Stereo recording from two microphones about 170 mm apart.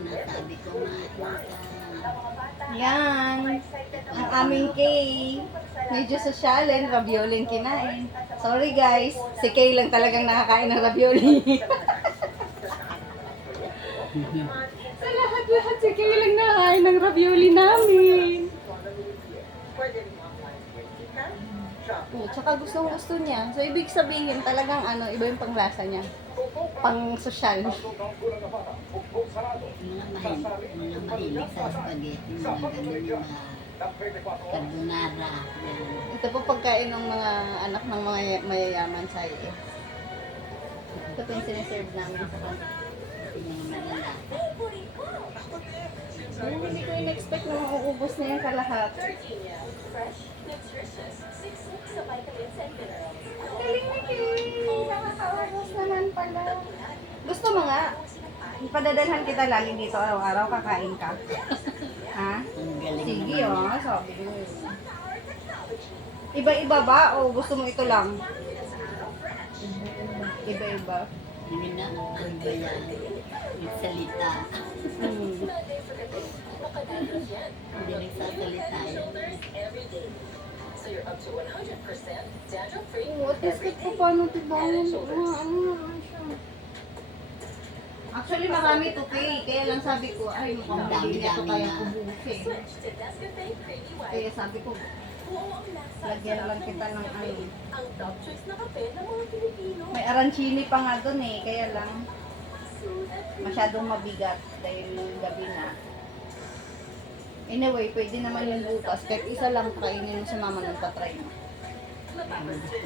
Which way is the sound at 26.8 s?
25° right (ahead or behind).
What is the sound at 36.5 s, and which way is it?
A woman's voice, 25° right (ahead or behind).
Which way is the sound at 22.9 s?
25° right (ahead or behind).